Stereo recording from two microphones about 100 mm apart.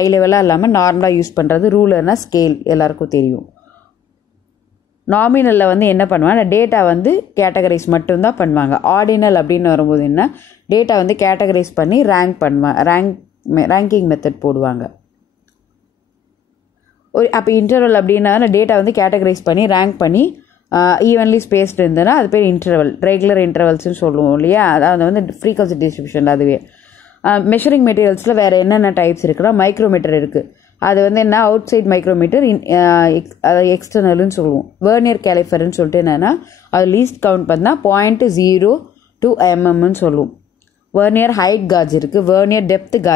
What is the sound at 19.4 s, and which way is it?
A woman's voice, 45° left (ahead or behind).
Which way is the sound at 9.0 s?
35° left (ahead or behind).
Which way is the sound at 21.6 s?
25° left (ahead or behind).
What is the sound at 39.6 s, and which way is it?
A woman's voice, 20° left (ahead or behind).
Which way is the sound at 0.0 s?
30° left (ahead or behind).